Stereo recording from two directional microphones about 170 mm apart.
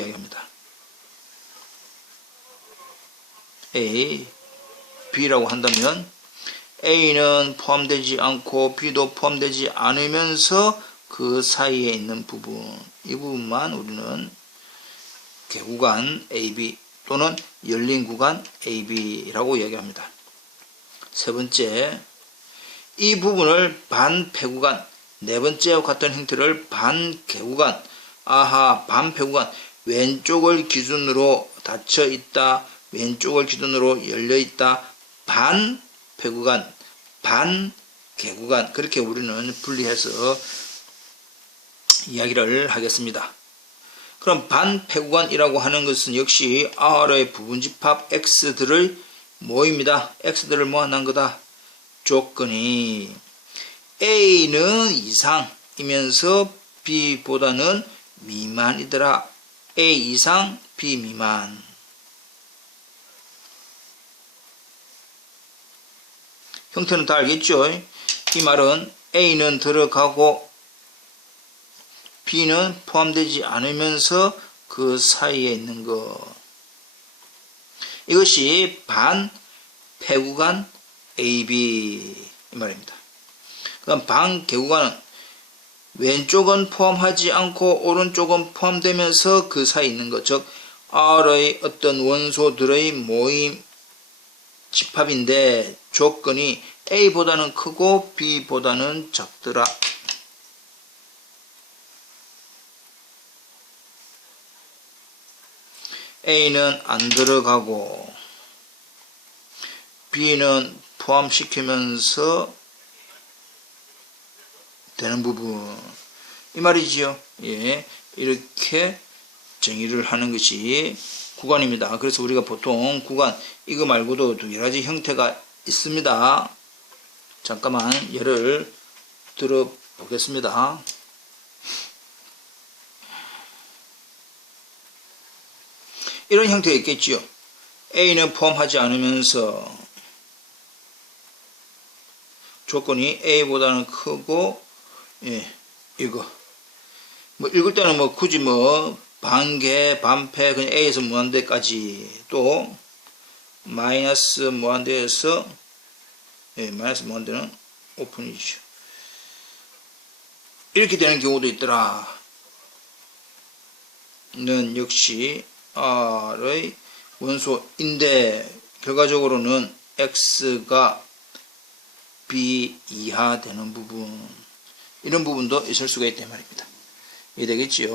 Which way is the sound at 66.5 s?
25° left (ahead or behind).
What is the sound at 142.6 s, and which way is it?
Speech, 35° left (ahead or behind).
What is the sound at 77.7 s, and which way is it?
Speech, 25° left (ahead or behind).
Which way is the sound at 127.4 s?
25° left (ahead or behind).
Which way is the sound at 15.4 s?
30° left (ahead or behind).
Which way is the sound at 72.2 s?
25° left (ahead or behind).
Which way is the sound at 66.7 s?
25° left (ahead or behind).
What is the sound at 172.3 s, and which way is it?
Speech, 30° left (ahead or behind).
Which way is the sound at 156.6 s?
35° left (ahead or behind).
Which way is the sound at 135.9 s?
35° left (ahead or behind).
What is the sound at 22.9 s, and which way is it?
Speech, 30° left (ahead or behind).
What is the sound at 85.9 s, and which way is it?
Speech, 30° left (ahead or behind).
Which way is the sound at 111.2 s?
25° left (ahead or behind).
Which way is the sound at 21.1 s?
30° left (ahead or behind).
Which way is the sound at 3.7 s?
25° left (ahead or behind).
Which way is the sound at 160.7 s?
35° left (ahead or behind).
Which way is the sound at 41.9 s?
30° left (ahead or behind).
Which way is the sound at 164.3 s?
35° left (ahead or behind).